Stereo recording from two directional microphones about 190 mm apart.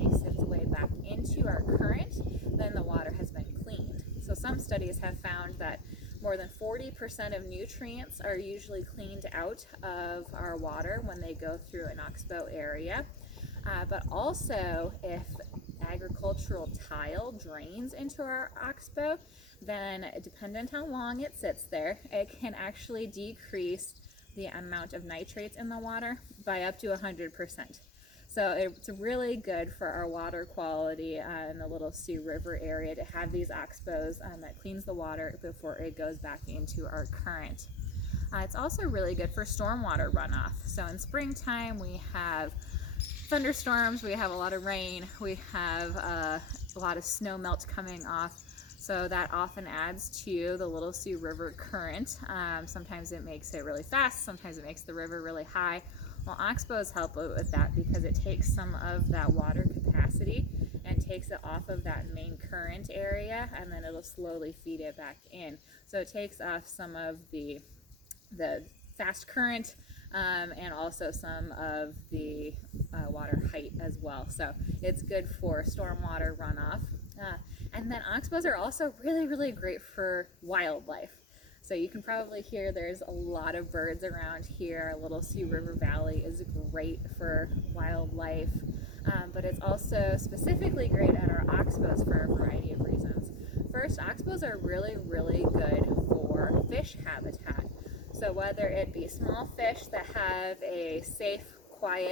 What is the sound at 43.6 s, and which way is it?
Speech, 45° left (ahead or behind).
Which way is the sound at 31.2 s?
40° left (ahead or behind).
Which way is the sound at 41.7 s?
35° left (ahead or behind).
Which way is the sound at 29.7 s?
45° left (ahead or behind).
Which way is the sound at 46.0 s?
35° left (ahead or behind).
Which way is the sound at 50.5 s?
30° left (ahead or behind).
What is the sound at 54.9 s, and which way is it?
A woman's voice, 50° left (ahead or behind).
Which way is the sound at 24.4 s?
40° left (ahead or behind).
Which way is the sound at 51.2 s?
45° left (ahead or behind).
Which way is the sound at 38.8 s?
45° left (ahead or behind).